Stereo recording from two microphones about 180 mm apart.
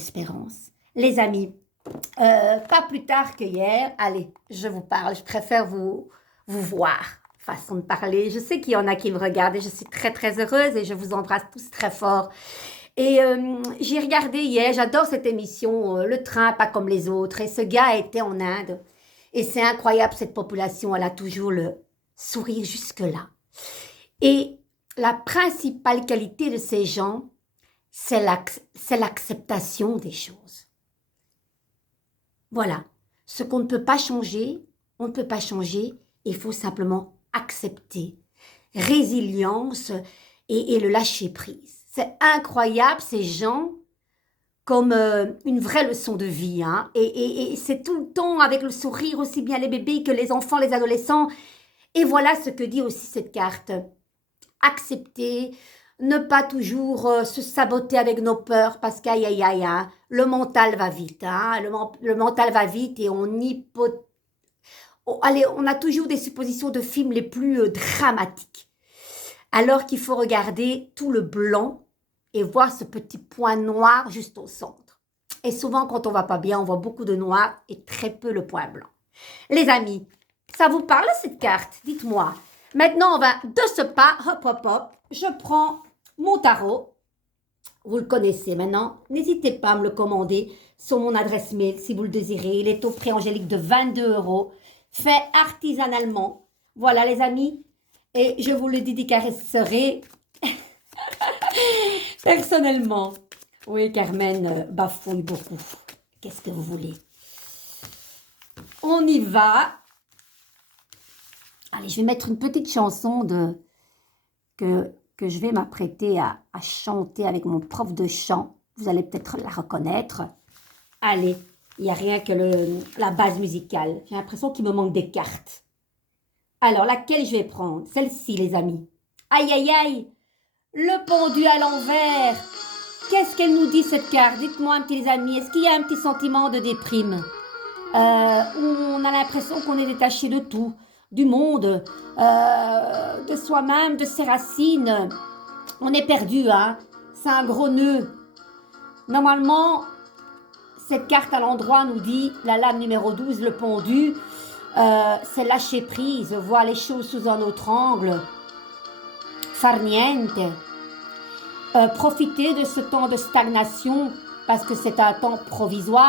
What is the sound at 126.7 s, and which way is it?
A woman's voice, 30° right (ahead or behind).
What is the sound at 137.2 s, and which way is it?
Music, 55° left (ahead or behind).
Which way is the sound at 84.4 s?
40° right (ahead or behind).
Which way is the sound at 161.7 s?
35° right (ahead or behind).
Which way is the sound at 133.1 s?
30° right (ahead or behind).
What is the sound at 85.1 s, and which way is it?
A woman's voice, 25° right (ahead or behind).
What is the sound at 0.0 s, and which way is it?
A woman's voice, 35° right (ahead or behind).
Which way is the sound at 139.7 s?
30° right (ahead or behind).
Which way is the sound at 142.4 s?
30° right (ahead or behind).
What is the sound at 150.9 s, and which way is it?
Music, 35° right (ahead or behind).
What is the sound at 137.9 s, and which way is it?
A woman's voice, 30° right (ahead or behind).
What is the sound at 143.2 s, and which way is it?
Music, 30° right (ahead or behind).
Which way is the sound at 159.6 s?
35° right (ahead or behind).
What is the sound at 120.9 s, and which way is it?
A woman's voice, 30° right (ahead or behind).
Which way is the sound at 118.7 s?
15° right (ahead or behind).